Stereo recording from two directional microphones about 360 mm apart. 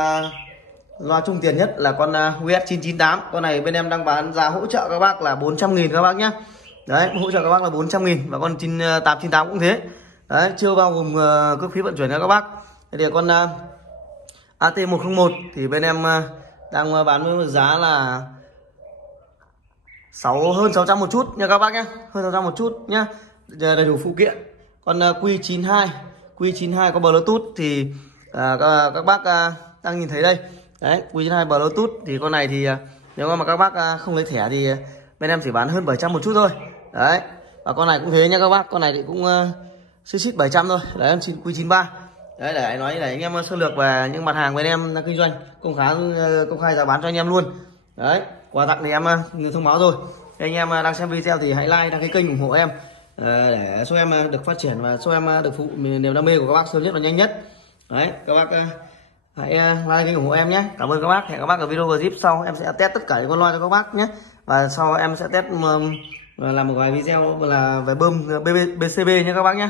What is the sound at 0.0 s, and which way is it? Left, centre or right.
A man's voice, centre.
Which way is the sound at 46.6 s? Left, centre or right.
Centre.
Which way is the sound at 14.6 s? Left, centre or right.
Centre.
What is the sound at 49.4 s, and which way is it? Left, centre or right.
A man's voice, centre.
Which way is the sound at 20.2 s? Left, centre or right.
Centre.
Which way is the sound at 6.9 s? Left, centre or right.
Centre.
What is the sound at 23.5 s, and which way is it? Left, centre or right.
A man's voice, centre.